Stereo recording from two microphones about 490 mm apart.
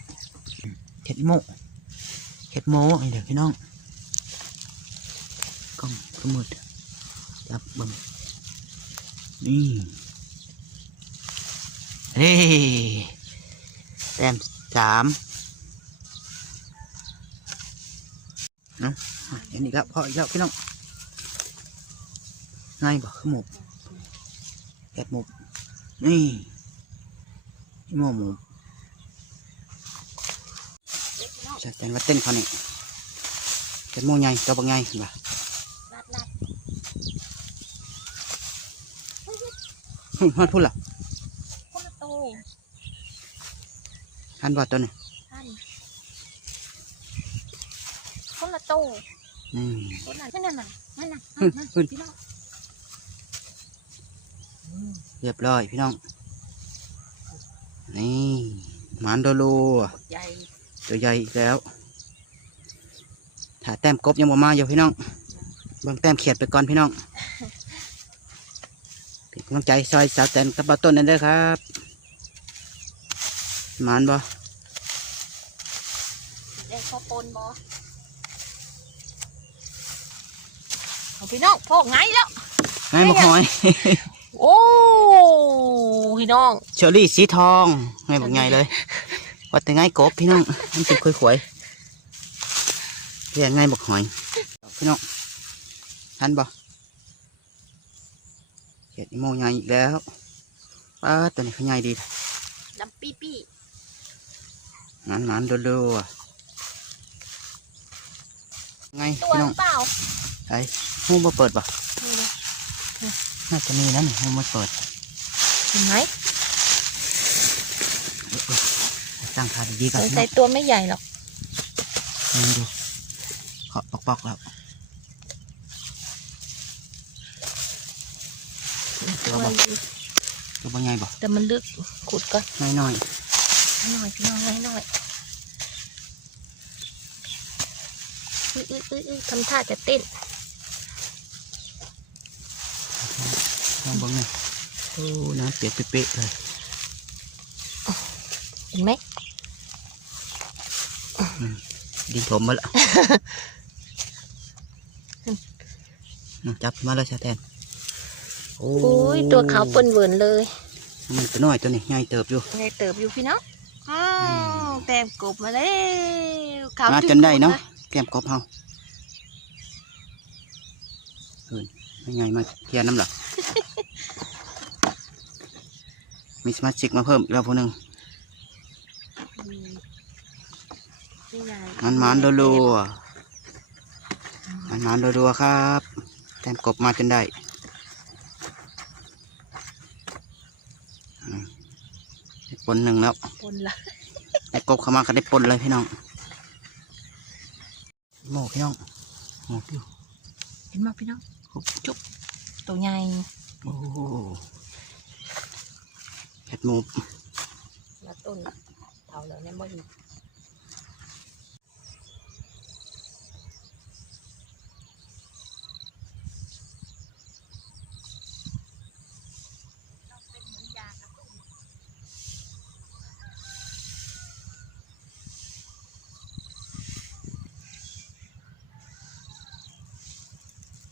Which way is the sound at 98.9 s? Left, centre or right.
Right.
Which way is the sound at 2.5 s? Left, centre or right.
Right.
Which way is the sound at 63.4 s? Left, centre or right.
Right.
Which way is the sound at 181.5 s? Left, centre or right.
Right.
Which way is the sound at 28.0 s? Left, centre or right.
Right.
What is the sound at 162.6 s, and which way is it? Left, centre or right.
Speech, right.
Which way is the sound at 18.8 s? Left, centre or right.
Right.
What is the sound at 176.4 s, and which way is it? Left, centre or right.
Speech, right.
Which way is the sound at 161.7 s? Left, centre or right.
Right.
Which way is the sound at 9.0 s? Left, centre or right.
Right.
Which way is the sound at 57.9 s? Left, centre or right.
Right.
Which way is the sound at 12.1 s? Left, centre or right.
Right.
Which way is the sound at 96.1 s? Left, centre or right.
Right.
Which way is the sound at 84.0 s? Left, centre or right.
Right.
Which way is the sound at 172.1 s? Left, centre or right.
Right.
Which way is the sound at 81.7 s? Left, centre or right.
Right.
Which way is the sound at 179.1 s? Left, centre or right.
Right.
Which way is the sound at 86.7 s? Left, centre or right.
Right.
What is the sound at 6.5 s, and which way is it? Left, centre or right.
Speech, right.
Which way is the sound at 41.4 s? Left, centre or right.
Right.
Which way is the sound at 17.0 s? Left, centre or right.
Right.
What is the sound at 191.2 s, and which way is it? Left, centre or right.
Wild animals, right.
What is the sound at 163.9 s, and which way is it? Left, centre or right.
Speech, right.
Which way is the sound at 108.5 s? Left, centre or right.
Right.